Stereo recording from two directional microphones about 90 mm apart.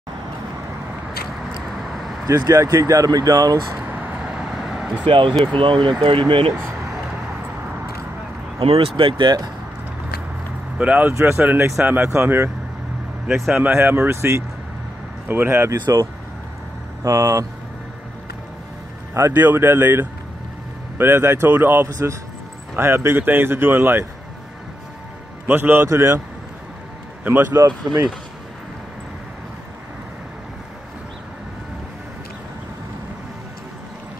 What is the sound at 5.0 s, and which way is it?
Speech, 70° right (ahead or behind).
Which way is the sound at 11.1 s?
25° right (ahead or behind).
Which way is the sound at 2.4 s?
40° right (ahead or behind).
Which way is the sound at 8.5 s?
90° right.